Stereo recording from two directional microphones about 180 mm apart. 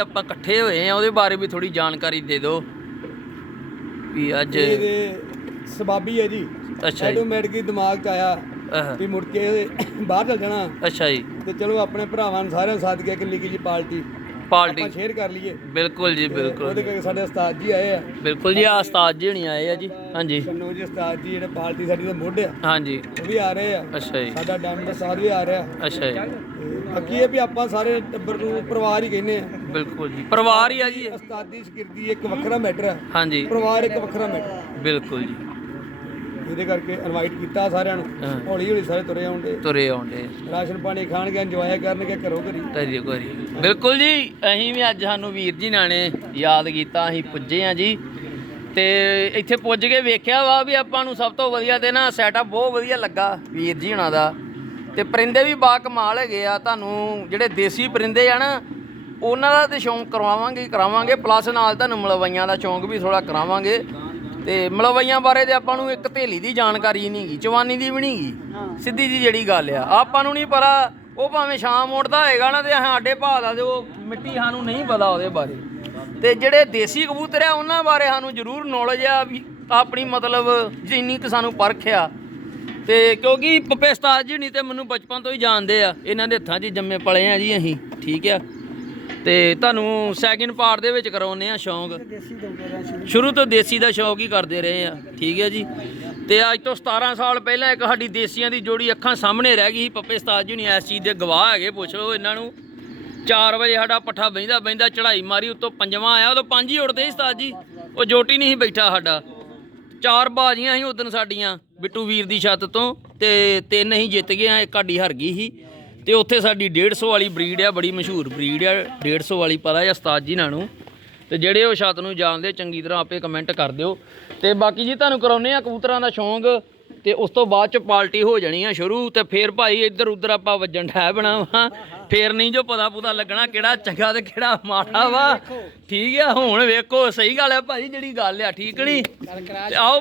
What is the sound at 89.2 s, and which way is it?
Speech, 15° left (ahead or behind).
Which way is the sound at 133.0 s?
15° left (ahead or behind).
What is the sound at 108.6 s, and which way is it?
Speech, 10° left (ahead or behind).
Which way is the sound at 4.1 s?
25° left (ahead or behind).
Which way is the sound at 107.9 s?
30° left (ahead or behind).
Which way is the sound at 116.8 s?
40° left (ahead or behind).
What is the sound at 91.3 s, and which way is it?
Speech, 30° left (ahead or behind).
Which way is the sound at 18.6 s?
40° left (ahead or behind).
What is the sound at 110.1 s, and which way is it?
Speech, 10° left (ahead or behind).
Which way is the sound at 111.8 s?
30° left (ahead or behind).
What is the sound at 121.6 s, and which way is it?
Speech, centre (ahead or behind).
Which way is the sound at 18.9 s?
25° left (ahead or behind).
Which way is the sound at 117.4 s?
25° left (ahead or behind).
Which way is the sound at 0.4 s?
25° left (ahead or behind).